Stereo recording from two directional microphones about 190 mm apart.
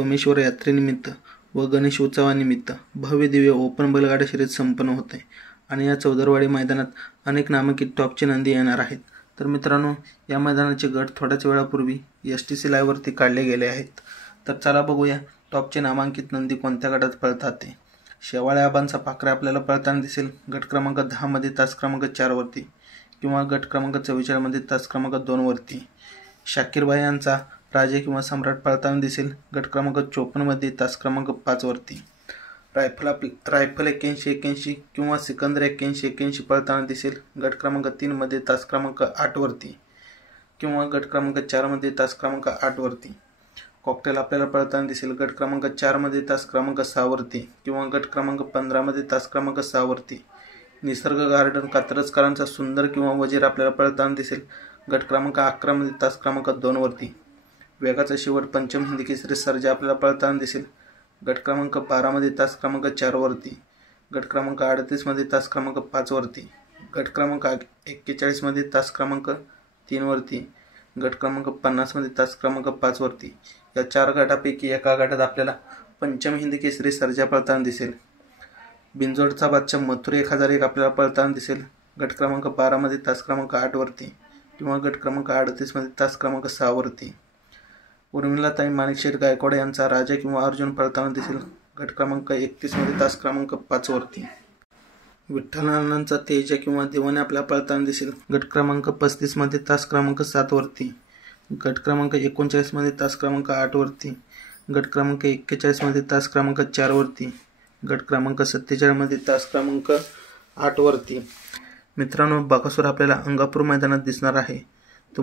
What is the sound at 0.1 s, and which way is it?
A man's voice, centre (ahead or behind).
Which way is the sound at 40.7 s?
20° right (ahead or behind).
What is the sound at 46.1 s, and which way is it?
Speech, 20° right (ahead or behind).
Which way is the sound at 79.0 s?
15° right (ahead or behind).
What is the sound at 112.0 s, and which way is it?
Speech, 10° right (ahead or behind).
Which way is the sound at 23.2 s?
20° right (ahead or behind).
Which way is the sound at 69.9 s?
20° right (ahead or behind).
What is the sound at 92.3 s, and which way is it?
Speech, 20° right (ahead or behind).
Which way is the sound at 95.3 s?
15° right (ahead or behind).